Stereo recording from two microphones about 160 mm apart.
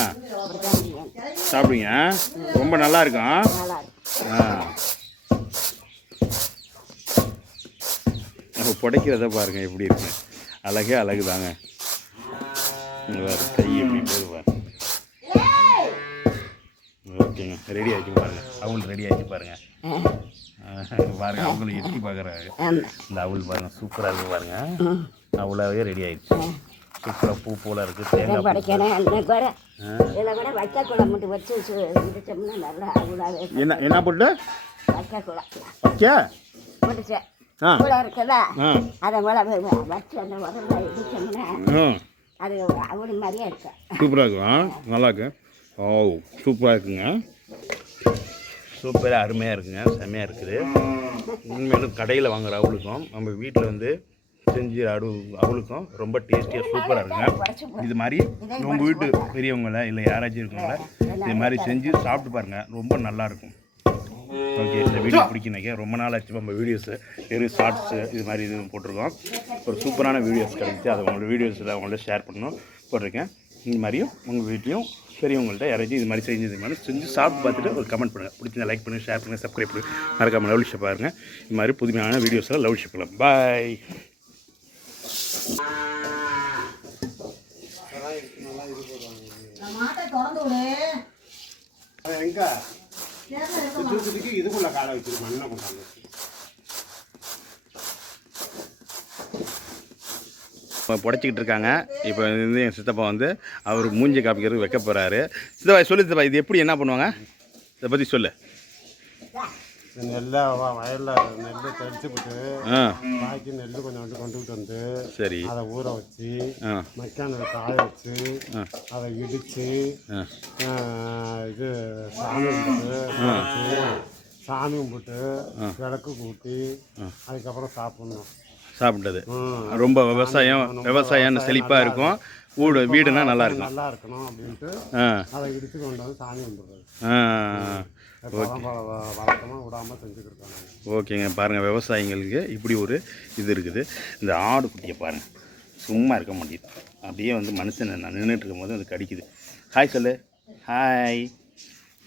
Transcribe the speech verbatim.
சாப்பிடுங்க, ரொம்ப நல்லா இருக்கும். ஆ நம்ம புடைக்கிறத பாருங்கள் எப்படி இருக்கு, அழகே அழகு தாங்க. கை எப்படி போதுவார். ஓகேங்க, ரெடி ஆகிச்சு பாருங்கள். அவள் ரெடி ஆகிச்சு பாருங்கள். பாருங்கள் அவங்களும் எட்டி பார்க்குறாங்க. இந்த அவள் பாருங்கள் சூப்பராக இருக்குது பாருங்கள். அவ்வளோவே ரெடி ஆகிடுச்சு. சூப்பராக பூ போல இருக்குது. தேங்காய் என்ன என்ன போட்டு வைக்க சூப்பராக இருக்கும். நல்லா இருக்கு. ஓ சூப்பராக இருக்குங்க. சூப்பராக அருமையாக இருக்குங்க. செம்மையாக இருக்குது. உண்மையிலும் கடையில் வாங்குகிற அவளுக்கும் நம்ம வீட்டில் வந்து செஞ்சு அடு அவளுக்கும் ரொம்ப டேஸ்டியாக சூப்பராக இருக்குங்க. இது மாதிரி உங்கள் வீட்டு பெரியவங்கள இல்லை யாராச்சும் இருக்கவங்கள இது மாதிரி செஞ்சு சாப்பிட்டு பாருங்கள், ரொம்ப நல்லாயிருக்கும். ஓகே, இந்த வீடியோ பிடிக்கினாக்கே ரொம்ப நாள் ஆச்சு நம்ம வீடியோஸு வெறும் ஷார்ட்ஸு இது மாதிரி இது போட்டிருக்கோம். ஒரு சூப்பரான வீடியோஸ் கிடைச்சி அதை உங்களோட வீடியோஸில் அவங்கள்ட்ட ஷேர் பண்ணணும் போட்டிருக்கேன். இந்த மாதிரியும் உங்கள் வீட்லேயும் பெரியவங்கள்ட்ட யாராச்சும் இது மாதிரி செஞ்சது மாதிரி செஞ்சு சாப்பிட்டு பார்த்துட்டு ஒரு கமெண்ட் பண்ணுங்கள். பிடிச்சிருந்தா லைக் பண்ணுங்கள், ஷேர் பண்ணுங்கள், சப்ஸ்கிரைப் பண்ணுங்கள். மறக்காமல் லவ்லி ஷிப் பாருங்கள். இது மாதிரி புதுமையான வீடியோஸில் லவ்லி ஷிப் பண்ணலாம். பாய். இதுக்குள்ள காலை வச்சிருக்கோம். என்ன கொண்டாந்து புடைச்சிக்கிட்டு இருக்காங்க. இப்போ வந்து என் சித்தப்பா வந்து அவர் மூஞ்சி காப்பிக்கிறதுக்கு வைக்க போகிறாரு. சித்தப்பா சொல்லு சித்தப்பா, இது எப்படி என்ன பண்ணுவாங்க இதை பற்றி சொல்லு. நெல்லை வயலில் நெல் தெளிச்சு போட்டு பாக்கி நெல் கொஞ்சம் வந்து கொண்டுகிட்டு வந்து சரி அதை ஊற வச்சு மக்கான காய வச்சு அதை இடித்து இது சாமி கும்பிட்டு சாமி கும்பிட்டு விளக்கு கூட்டி அதுக்கப்புறம் சாப்பிட்ணும். சாப்பிட்டது ரொம்ப விவசாயம் விவசாயம் செழிப்பாக இருக்கும். வீடு வீடுனா நல்லா இருக்கும். நல்லா இருக்கணும் அப்படின்ட்டு அதை இடித்து கொண்டு வந்து சாமி கும்பிடுறது. வழக்கமாக விடாமல் செஞ்சுக்கிருக்காங்க. ஓகேங்க, பாருங்கள் விவசாயிங்களுக்கு இப்படி ஒரு இது இருக்குது. இந்த ஆடு குட்டியை பாருங்கள், சும்மா இருக்க முடியுது. அப்படியே வந்து மனுஷன் நான் நின்றுட்டு இருக்கும் போது அது கடிக்குது. ஹாய் சொல்லு. ஹாய்.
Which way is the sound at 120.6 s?
20° left (ahead or behind).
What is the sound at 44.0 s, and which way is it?
Speech, 80° right.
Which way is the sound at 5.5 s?
20° right (ahead or behind).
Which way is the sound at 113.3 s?
15° left (ahead or behind).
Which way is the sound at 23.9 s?
10° right (ahead or behind).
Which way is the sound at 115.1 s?
Centre (ahead or behind).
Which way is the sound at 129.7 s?
5° right (ahead or behind).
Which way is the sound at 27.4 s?
20° right (ahead or behind).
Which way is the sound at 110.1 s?
20° left (ahead or behind).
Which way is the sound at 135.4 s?
30° left (ahead or behind).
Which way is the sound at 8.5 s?
15° right (ahead or behind).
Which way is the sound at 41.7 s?
70° right (ahead or behind).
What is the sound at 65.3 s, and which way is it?
Speech, 5° left (ahead or behind).